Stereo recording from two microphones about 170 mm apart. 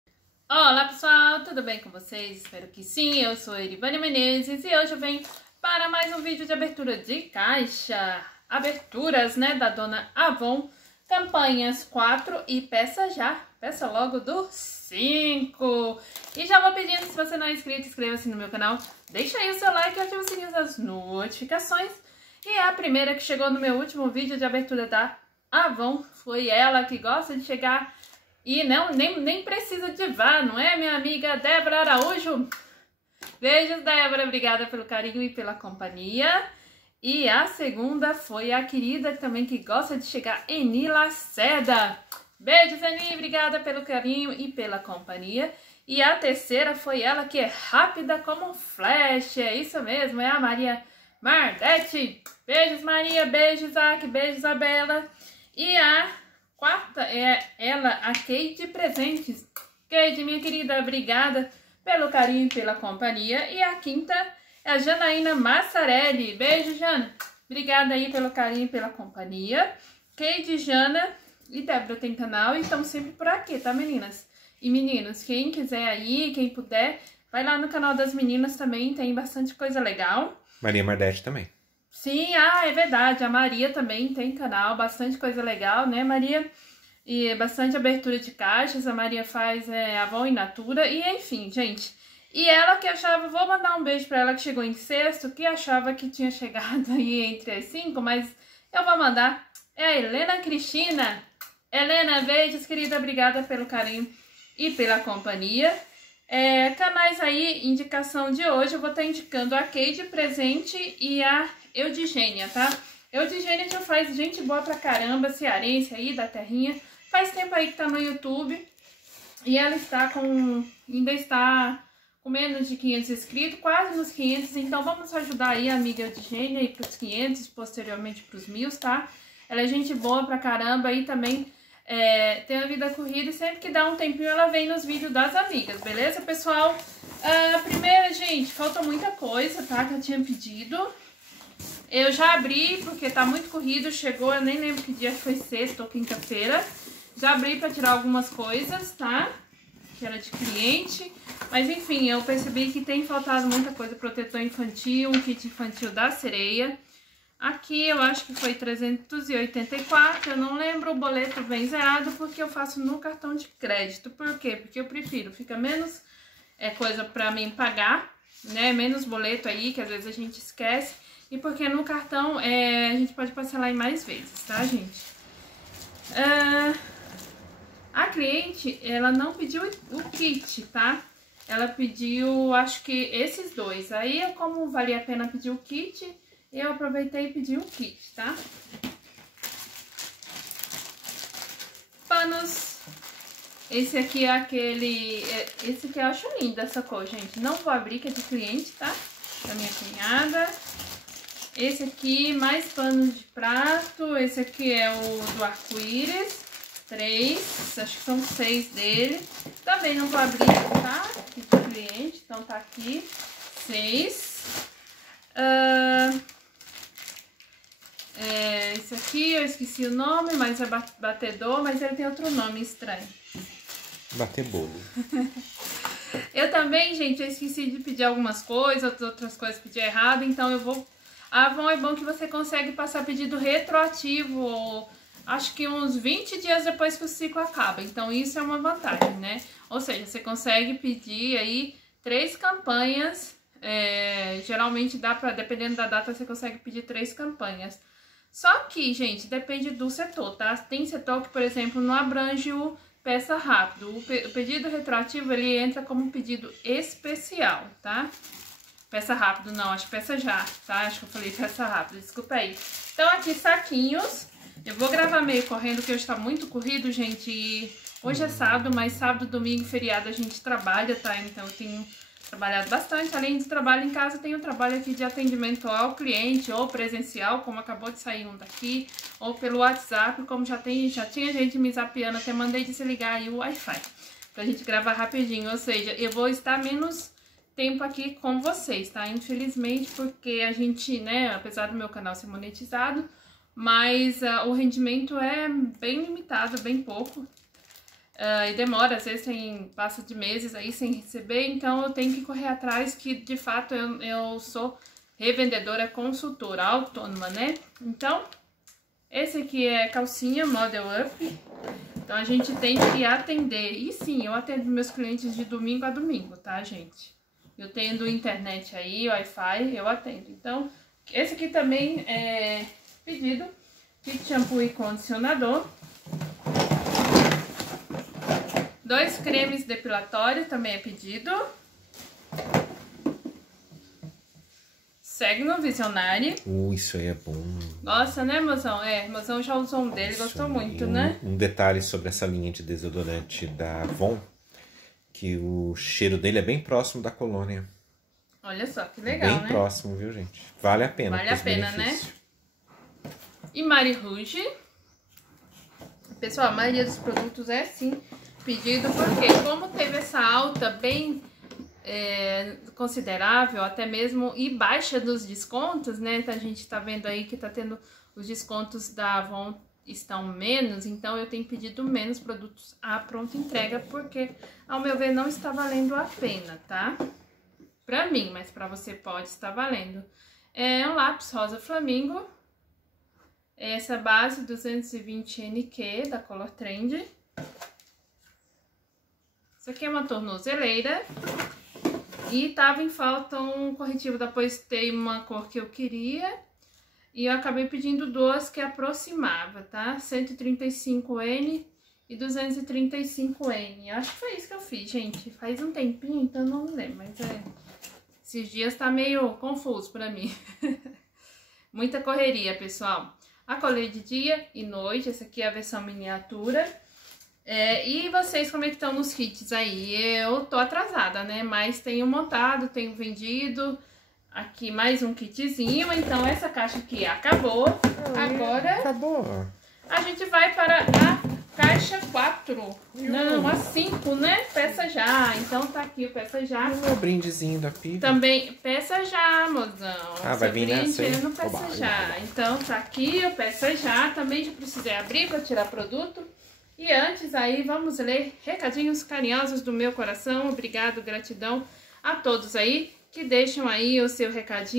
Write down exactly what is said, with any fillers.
Olá pessoal, tudo bem com vocês? Espero que sim, eu sou a Erivânia Menezes e hoje eu venho para mais um vídeo de abertura de caixa. Aberturas, né, da Dona Avon, campanhas quatro e peça já, peça logo do cinco. E já vou pedindo, se você não é inscrito, inscreva-se no meu canal, deixa aí o seu like e ativa o sininho das notificações. E a primeira que chegou no meu último vídeo de abertura da Avon foi ela, que gosta de chegar e não, nem, nem precisa divar, não é, minha amiga Débora Araújo? Beijos, Débora, obrigada pelo carinho e pela companhia. E a segunda foi a querida também que gosta de chegar, Eni Lacerda. Beijos, Eni, obrigada pelo carinho e pela companhia. E a terceira foi ela que é rápida como um flash, é isso mesmo, é a Maria Mardete. Beijos, Maria, beijos, Isaac, beijos, Isabela. E a quarta é ela, a Kate Presentes. Kate, minha querida, obrigada pelo carinho e pela companhia. E a quinta é a Janaína Massarelli. Beijo, Jana. Obrigada aí pelo carinho e pela companhia. Kate, Jana e Débora tem canal e estão sempre por aqui, tá, meninas? E meninos, quem quiser aí, quem puder, vai lá no canal das meninas também, tem bastante coisa legal. Maria Mardete também. Sim, ah, é verdade, a Maria também tem canal, bastante coisa legal, né, Maria? E bastante abertura de caixas, a Maria faz é, Avon in Natura, e enfim, gente. E ela que achava, vou mandar um beijo pra ela que chegou em sexto, que achava que tinha chegado aí entre as cinco, mas eu vou mandar, é a Helena Cristina. Helena, beijos, querida, obrigada pelo carinho e pela companhia. É, canais aí, indicação de hoje, eu vou estar indicando a Kate Presente e a Eudigênia, tá? Eudigênia já faz gente boa pra caramba, cearense aí, da terrinha. Faz tempo aí que tá no YouTube. E ela está com, ainda está com menos de quinhentos inscritos, quase nos quinhentos. Então vamos ajudar aí a amiga Eudigênia aí pros quinhentos, posteriormente pros mil, tá? Ela é gente boa pra caramba e também é, tem a vida corrida. E sempre que dá um tempinho ela vem nos vídeos das amigas, beleza, pessoal? A primeira, gente, falta muita coisa, tá? Que eu tinha pedido. Eu já abri, porque tá muito corrido, chegou, eu nem lembro que dia foi, sexta ou quinta-feira. Já abri pra tirar algumas coisas, tá? Que era de cliente. Mas enfim, eu percebi que tem faltado muita coisa. Protetor infantil, um kit infantil da Sereia. Aqui eu acho que foi trezentos e oitenta e quatro, eu não lembro, o boleto vem zerado porque eu faço no cartão de crédito. Por quê? Porque eu prefiro, fica menos é, coisa pra mim pagar, né? Menos boleto aí, que às vezes a gente esquece. E porque no cartão é, a gente pode parcelar em mais vezes, tá, gente? Uh, a cliente, ela não pediu o kit, tá? Ela pediu, acho que esses dois. Aí, como valia a pena pedir o kit, eu aproveitei e pedi o kit, tá? Panos. Esse aqui é aquele... Esse aqui eu acho lindo, essa cor, gente. Não vou abrir, que é de cliente, tá? Da minha cunhada. Esse aqui, mais panos de prato. Esse aqui é o do arco-íris. Três, acho que são seis dele. Também não vou abrir, tá? Aqui do cliente, então tá aqui. Seis. Uh, é, esse aqui, eu esqueci o nome, mas é batedor, mas ele tem outro nome estranho. Bater bolo. Eu também, gente, eu esqueci de pedir algumas coisas, outras coisas pedi errado, então eu vou... A Avon é bom que você consegue passar pedido retroativo, acho que uns vinte dias depois que o ciclo acaba. Então isso é uma vantagem, né? Ou seja, você consegue pedir aí três campanhas, é, geralmente dá pra, dependendo da data, você consegue pedir três campanhas. Só que, gente, depende do setor, tá? Tem setor que, por exemplo, não abrange o peça rápido. O, pe o pedido retroativo, ele entra como pedido especial, tá? Peça rápido, não, acho que peça já, tá? Acho que eu falei peça rápido, desculpa aí. Então, aqui, saquinhos. Eu vou gravar meio correndo, porque hoje tá muito corrido, gente. E hoje é sábado, mas sábado, domingo, feriado, a gente trabalha, tá? Então, eu tenho trabalhado bastante. Além de trabalho em casa, tenho trabalho aqui de atendimento ao cliente, ou presencial, como acabou de sair um daqui, ou pelo WhatsApp, como já, tem, já tinha gente me zapeando, até mandei desligar aí o Wi-Fi, pra gente gravar rapidinho. Ou seja, eu vou estar menos tempo aqui com vocês, tá? Infelizmente, porque a gente, né, apesar do meu canal ser monetizado, mas uh, o rendimento é bem limitado, bem pouco. Uh, e demora, às vezes tem, passa de meses aí sem receber, então eu tenho que correr atrás, que de fato eu, eu sou revendedora, consultora, autônoma, né? Então, esse aqui é calcinha Model Up, então a gente tem que atender, e sim, eu atendo meus clientes de domingo a domingo, tá, gente? Eu tendo internet aí, Wi-Fi, eu atendo. Então, esse aqui também é pedido, kit shampoo e condicionador. Dois cremes depilatórios, também é pedido. Segue no Visionary. Uh, isso aí é bom. Gosta, né, mozão? É, mozão já usou um dele, isso gostou muito, um, né? Um detalhe sobre essa linha de desodorante da Avon, que o cheiro dele é bem próximo da colônia. Olha só, que legal, bem né? Bem próximo, viu, gente? Vale a pena. Vale a pena, benefício. Né? E Marie Rouge. Pessoal, a maioria dos produtos é sim pedido, porque como teve essa alta bem é, considerável, até mesmo, e baixa dos descontos, né? A gente tá vendo aí que tá tendo os descontos da Avon estão menos, então eu tenho pedido menos produtos à pronta entrega, porque, ao meu ver, não está valendo a pena, tá? Pra mim, mas pra você pode estar valendo. É um lápis rosa flamingo, essa base duzentos e vinte N Q da Color Trend. Isso aqui é uma tornozeleira. E tava em falta um corretivo, depois tem uma cor que eu queria. E eu acabei pedindo duas que aproximava, tá? cento e trinta e cinco N e duzentos e trinta e cinco N. Acho que foi isso que eu fiz, gente. Faz um tempinho, então não lembro, mas é... esses dias tá meio confuso pra mim. Muita correria, pessoal. A colher de dia e noite, essa aqui é a versão miniatura. É, e vocês, como é que estão nos kits aí? Eu tô atrasada, né? Mas tenho montado, tenho vendido... Aqui mais um kitzinho, então essa caixa aqui acabou. Ah, agora acabou. A gente vai para a caixa quatro. Não, a cinco, né? Peça já. Então tá aqui o peça já. O meu brindezinho da Piva. Também peça já, mozão. Ah, vai vir nessa aí? No peça Oba, já. Oba. Então tá aqui o peça já. Também já precisei abrir para tirar produto. E antes aí vamos ler recadinhos carinhosos do meu coração. Obrigado, gratidão a todos aí que deixam aí o seu recadinho.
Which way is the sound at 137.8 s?
Centre (ahead or behind).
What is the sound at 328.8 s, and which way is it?
Speech, centre (ahead or behind).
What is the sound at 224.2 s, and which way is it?
Speech, 20° left (ahead or behind).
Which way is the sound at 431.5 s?
Centre (ahead or behind).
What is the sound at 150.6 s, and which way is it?
Speech, 5° left (ahead or behind).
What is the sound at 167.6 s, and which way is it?
A woman's voice, 5° left (ahead or behind).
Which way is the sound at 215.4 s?
5° left (ahead or behind).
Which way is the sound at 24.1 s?
10° left (ahead or behind).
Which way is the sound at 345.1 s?
15° left (ahead or behind).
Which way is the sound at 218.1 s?
5° left (ahead or behind).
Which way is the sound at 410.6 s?
5° left (ahead or behind).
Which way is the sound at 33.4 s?
10° left (ahead or behind).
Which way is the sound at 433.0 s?
10° left (ahead or behind).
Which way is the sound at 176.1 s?
10° left (ahead or behind).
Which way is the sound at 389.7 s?
5° left (ahead or behind).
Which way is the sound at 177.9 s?
10° left (ahead or behind).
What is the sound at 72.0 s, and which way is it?
Speech, 10° left (ahead or behind).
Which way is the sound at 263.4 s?
5° left (ahead or behind).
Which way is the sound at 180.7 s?
10° left (ahead or behind).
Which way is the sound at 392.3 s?
10° left (ahead or behind).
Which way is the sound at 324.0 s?
15° left (ahead or behind).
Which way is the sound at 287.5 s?
5° left (ahead or behind).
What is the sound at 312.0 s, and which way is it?
A woman's voice, 10° left (ahead or behind).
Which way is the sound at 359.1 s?
5° left (ahead or behind).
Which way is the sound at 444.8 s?
Centre (ahead or behind).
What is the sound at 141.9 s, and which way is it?
A woman's voice, 5° right (ahead or behind).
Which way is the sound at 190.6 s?
15° left (ahead or behind).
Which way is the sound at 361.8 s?
5° left (ahead or behind).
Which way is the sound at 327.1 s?
Centre (ahead or behind).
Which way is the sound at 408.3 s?
5° left (ahead or behind).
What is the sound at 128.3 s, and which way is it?
A woman's voice, 5° left (ahead or behind).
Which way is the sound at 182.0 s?
5° left (ahead or behind).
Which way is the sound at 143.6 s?
5° left (ahead or behind).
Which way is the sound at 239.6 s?
Centre (ahead or behind).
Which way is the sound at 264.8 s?
5° left (ahead or behind).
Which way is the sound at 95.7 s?
5° left (ahead or behind).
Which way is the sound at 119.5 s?
10° left (ahead or behind).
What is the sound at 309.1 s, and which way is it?
Speech, centre (ahead or behind).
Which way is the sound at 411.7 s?
5° left (ahead or behind).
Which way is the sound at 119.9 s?
10° left (ahead or behind).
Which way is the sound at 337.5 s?
Centre (ahead or behind).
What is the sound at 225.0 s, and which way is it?
Speech, 5° left (ahead or behind).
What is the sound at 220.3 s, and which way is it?
Speech, 5° left (ahead or behind).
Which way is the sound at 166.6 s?
5° left (ahead or behind).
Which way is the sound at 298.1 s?
5° left (ahead or behind).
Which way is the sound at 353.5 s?
Centre (ahead or behind).